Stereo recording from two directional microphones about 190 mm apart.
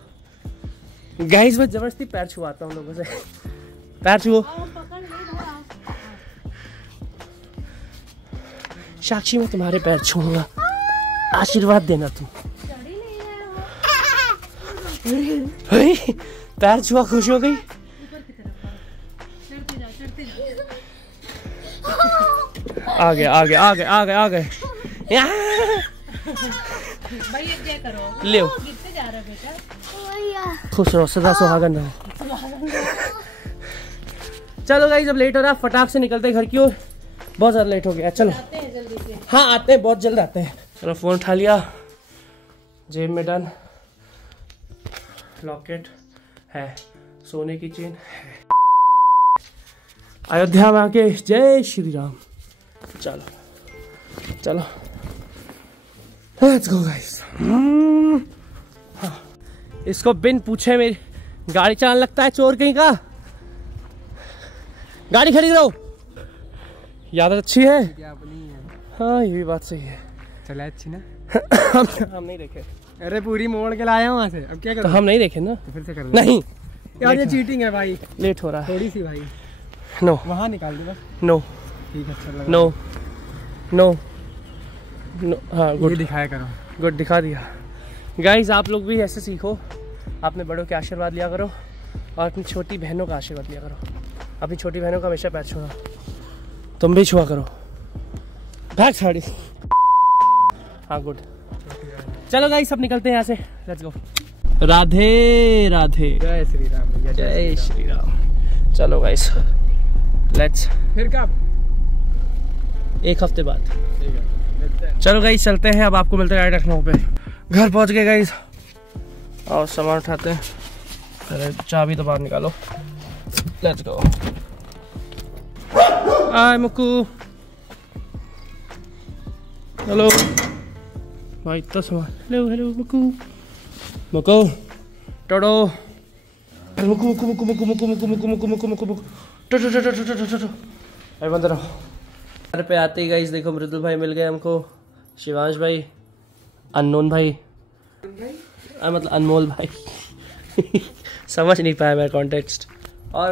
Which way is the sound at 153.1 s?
20° right (ahead or behind).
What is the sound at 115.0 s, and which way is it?
Speech, 15° left (ahead or behind).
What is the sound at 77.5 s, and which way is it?
Speech, 85° left.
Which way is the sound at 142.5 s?
20° right (ahead or behind).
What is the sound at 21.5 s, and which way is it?
Music, 15° left (ahead or behind).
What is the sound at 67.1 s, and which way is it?
Speech, 35° right (ahead or behind).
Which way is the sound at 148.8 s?
45° right (ahead or behind).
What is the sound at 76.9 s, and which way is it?
Speech, 60° left (ahead or behind).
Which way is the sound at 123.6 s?
35° right (ahead or behind).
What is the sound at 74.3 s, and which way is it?
Speech, 55° right (ahead or behind).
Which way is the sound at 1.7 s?
15° left (ahead or behind).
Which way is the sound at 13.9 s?
35° left (ahead or behind).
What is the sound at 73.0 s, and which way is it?
Speech, 10° right (ahead or behind).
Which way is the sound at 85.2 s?
30° right (ahead or behind).